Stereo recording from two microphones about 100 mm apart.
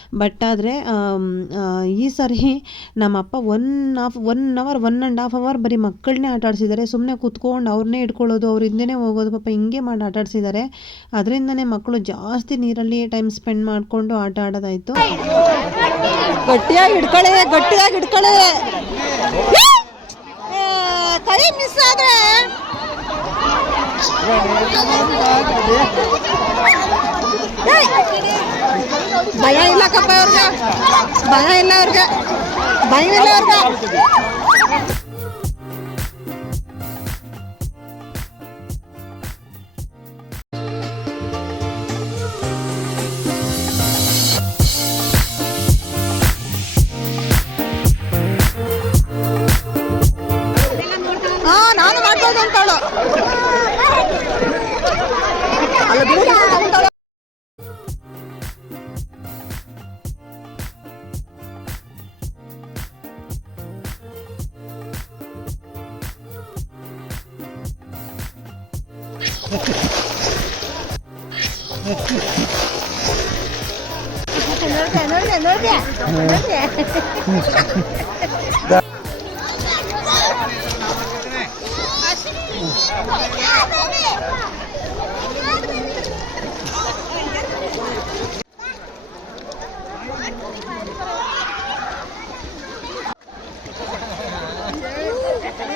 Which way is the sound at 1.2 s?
35° left (ahead or behind).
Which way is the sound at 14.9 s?
15° left (ahead or behind).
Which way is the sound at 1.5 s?
55° left (ahead or behind).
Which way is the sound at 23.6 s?
25° left (ahead or behind).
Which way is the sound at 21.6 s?
5° left (ahead or behind).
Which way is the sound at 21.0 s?
85° right.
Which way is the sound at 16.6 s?
5° left (ahead or behind).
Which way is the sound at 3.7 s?
40° left (ahead or behind).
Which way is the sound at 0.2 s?
65° left (ahead or behind).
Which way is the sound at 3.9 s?
60° left (ahead or behind).